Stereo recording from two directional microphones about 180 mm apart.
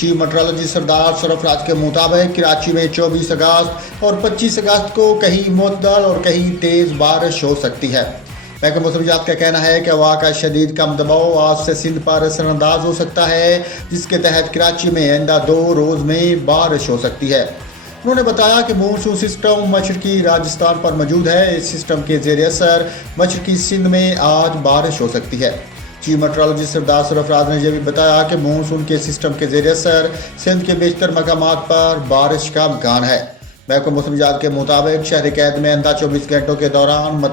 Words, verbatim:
Chief metrology सरदार सरफराज के मुताबिक कराची में चौबीस अगस्त और पच्चीस अगस्त को कहीं मुअत्तल और कहीं तेज़ बारिश हो सकती है। महकमा मौसमियात का कहना है कि हवा का शदीद कम दबाव आज से सिंध पर असरअंदाज हो सकता है, जिसके तहत कराची में आइंदा दो रोज़ में बारिश हो सकती है। उन्होंने बताया कि मानसून सिस्टम मशरकी राजस्थान पर मौजूद है। इस सिस्टम के ज़ेर असर मशरकी सिंध में आज बारिश हो सकती है। चीफ मेट्रोलॉजी सरदार सरफराज ने यह भी बताया कि मानसून के सिस्टम के ज़ेर असर सिंध के बेशतर मकामात पर बारिश का इम्कान है। महकमा मौसमियात के मुताबिक शहर कैद में आइंदा चौबीस घंटों के दौरान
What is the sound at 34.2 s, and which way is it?
A man's voice, 45° left (ahead or behind).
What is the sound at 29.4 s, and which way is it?
A man's voice, 45° left (ahead or behind).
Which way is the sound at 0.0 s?
50° left (ahead or behind).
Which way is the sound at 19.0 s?
45° left (ahead or behind).